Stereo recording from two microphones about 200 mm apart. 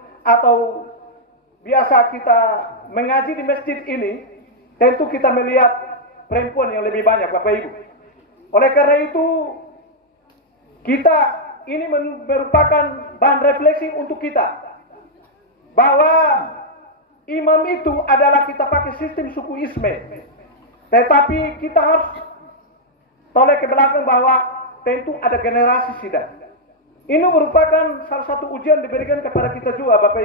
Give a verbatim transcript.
atau biasa kita mengaji di masjid ini, tentu kita melihat perempuan yang lebih banyak, Bapak Ibu. Oleh karena itu, kita ini merupakan bahan refleksi untuk kita, bahwa imam itu adalah kita pakai sistem suku Isme. Tetapi kita harus tolak ke belakang bahwa tentu ada generasi sidang. Ini merupakan salah satu ujian diberikan kepada kita juga, Bapak Ibu.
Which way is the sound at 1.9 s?
45° left (ahead or behind).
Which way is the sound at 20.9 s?
45° left (ahead or behind).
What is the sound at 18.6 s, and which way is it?
A man's voice, 45° left (ahead or behind).